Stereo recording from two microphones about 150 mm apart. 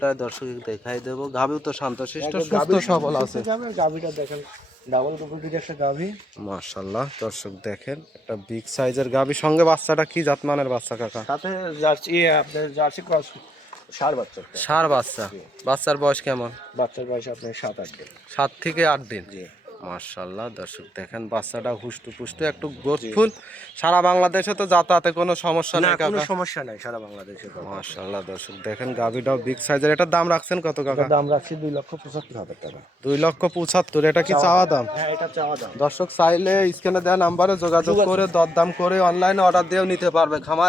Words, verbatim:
গাভীরটা দর্শককে দেখাই দেবো। গাভীও তো শান্তশিষ্ট সুস্থ সবল আছে। গাভীটা দেখেন ডাবল কোটের একটা গাভী, মাশাআল্লাহ। দর্শক দেখেন একটা বিগ সাইজের গাভী, সঙ্গে বাচ্চাটা কি জাতমানের বাচ্চা কাকা? সাথে জার্সি, আপনার জার্সি ক্রস সার বাচ্চা। সার বাচ্চা। বাচ্চার বয়স কেমন? বাচ্চার বয়স আপনার সাত আট দিন। সাত থেকে আট দিন। জি মাশাআল্লাহ। দর্শক দেখেন বাচ্চাটা হুষ্টু পুষ্টু, একটু গোছফুল। সারা বাংলাদেশে তো যাতায়াতে কোনো সমস্যা নেই কাকা? কোনো সমস্যা নাই সারা বাংলাদেশে। মাশাআল্লাহ। দর্শক দেখেন গাভীটাও বিগ সাইজের। এটার দাম রাখছেন কত কাকা? দাম রাখছি দুই লক্ষ পঁচাত্তর হাজার টাকা। দুই লক্ষ পঁচাত্তর। এটা কি চাওয়া দাম? হ্যাঁ এটা চাওয়া দাম। দর্শক চাইলে স্ক্রিনে দেওয়া নাম্বারে যোগাযোগ করে দরদাম করে অনলাইনে অর্ডার দিয়েও নিতে পারবে। খামার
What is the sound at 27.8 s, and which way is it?
Speech, 10° left (ahead or behind).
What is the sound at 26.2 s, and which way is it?
Speech, 25° left (ahead or behind).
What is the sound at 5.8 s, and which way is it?
A man's voice, 45° right (ahead or behind).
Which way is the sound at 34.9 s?
40° right (ahead or behind).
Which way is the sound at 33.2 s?
10° left (ahead or behind).